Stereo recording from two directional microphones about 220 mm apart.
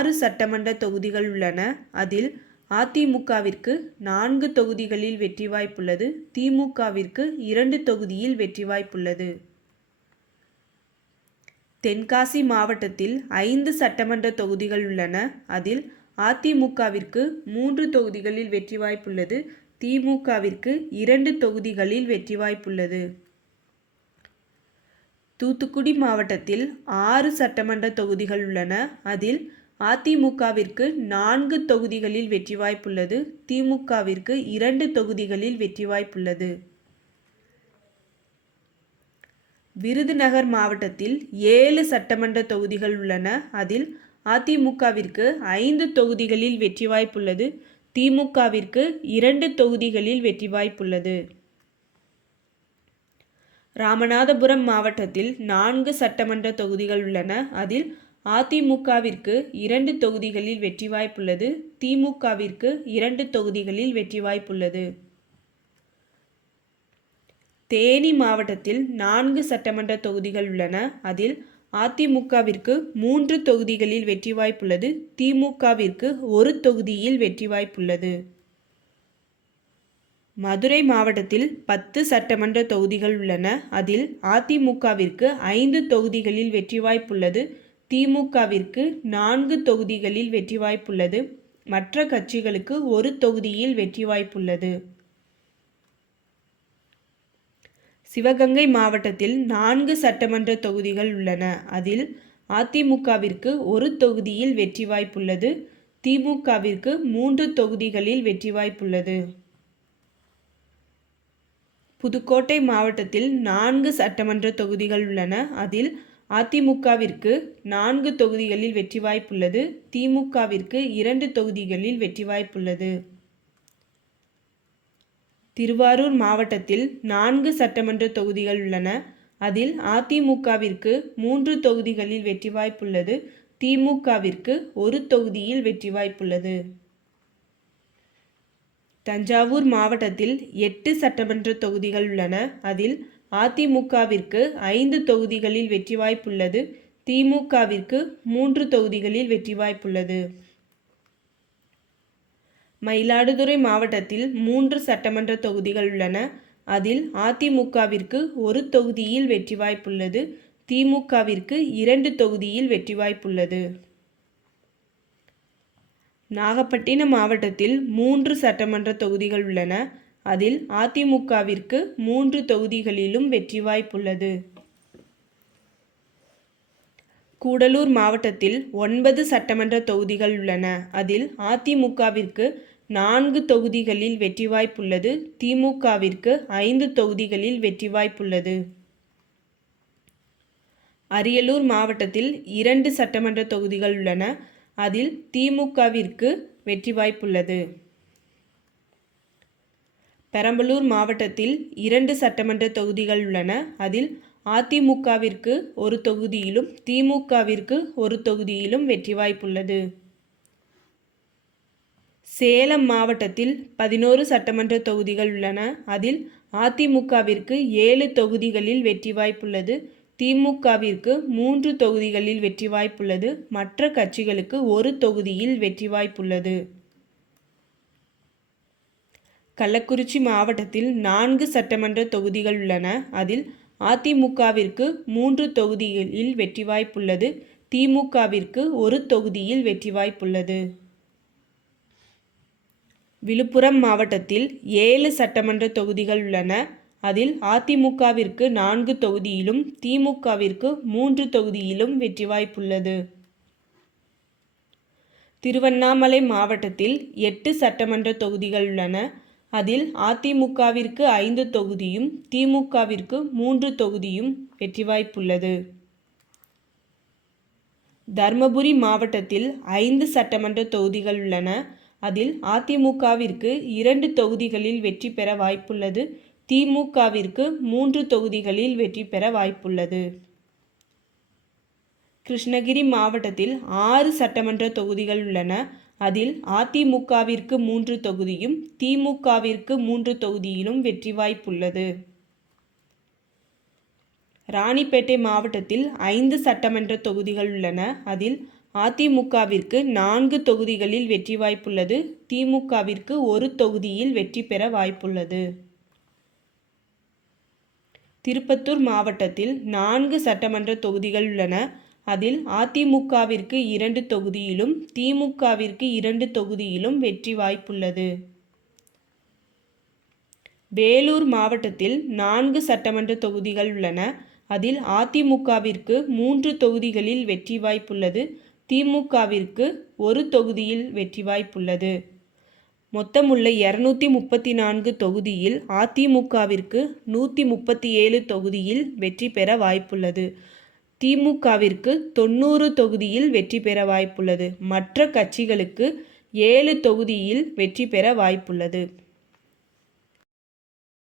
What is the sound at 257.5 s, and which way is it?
A woman's voice, 30° right (ahead or behind).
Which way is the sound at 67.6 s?
40° right (ahead or behind).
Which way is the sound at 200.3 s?
35° right (ahead or behind).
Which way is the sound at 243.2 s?
35° right (ahead or behind).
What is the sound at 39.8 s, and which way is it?
Speech, 35° right (ahead or behind).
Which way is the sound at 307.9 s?
35° right (ahead or behind).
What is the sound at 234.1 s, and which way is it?
Speech, 35° right (ahead or behind).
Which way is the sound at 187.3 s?
40° right (ahead or behind).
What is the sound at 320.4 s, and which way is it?
Speech, 35° right (ahead or behind).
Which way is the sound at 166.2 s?
40° right (ahead or behind).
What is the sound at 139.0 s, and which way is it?
Speech, 40° right (ahead or behind).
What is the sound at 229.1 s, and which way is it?
A woman's voice, 35° right (ahead or behind).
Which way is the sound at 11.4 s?
40° right (ahead or behind).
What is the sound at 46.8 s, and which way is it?
Speech, 40° right (ahead or behind).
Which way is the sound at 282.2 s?
35° right (ahead or behind).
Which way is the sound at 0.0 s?
35° right (ahead or behind).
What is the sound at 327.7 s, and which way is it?
Speech, 35° right (ahead or behind).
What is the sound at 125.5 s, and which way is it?
Speech, 40° right (ahead or behind).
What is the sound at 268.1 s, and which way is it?
A woman's voice, 30° right (ahead or behind).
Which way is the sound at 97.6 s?
40° right (ahead or behind).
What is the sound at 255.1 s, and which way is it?
Speech, 30° right (ahead or behind).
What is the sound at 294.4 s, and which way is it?
A woman's voice, 35° right (ahead or behind).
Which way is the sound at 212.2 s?
40° right (ahead or behind).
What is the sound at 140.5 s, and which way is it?
A woman's voice, 45° right (ahead or behind).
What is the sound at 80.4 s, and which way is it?
A woman's voice, 45° right (ahead or behind).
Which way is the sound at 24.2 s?
40° right (ahead or behind).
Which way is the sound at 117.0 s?
40° right (ahead or behind).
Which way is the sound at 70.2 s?
40° right (ahead or behind).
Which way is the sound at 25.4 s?
35° right (ahead or behind).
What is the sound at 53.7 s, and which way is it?
Speech, 40° right (ahead or behind).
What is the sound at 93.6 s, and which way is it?
A woman's voice, 40° right (ahead or behind).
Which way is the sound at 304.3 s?
35° right (ahead or behind).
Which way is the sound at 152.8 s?
45° right (ahead or behind).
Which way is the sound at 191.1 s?
40° right (ahead or behind).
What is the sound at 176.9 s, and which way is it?
Speech, 40° right (ahead or behind).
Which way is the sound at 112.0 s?
40° right (ahead or behind).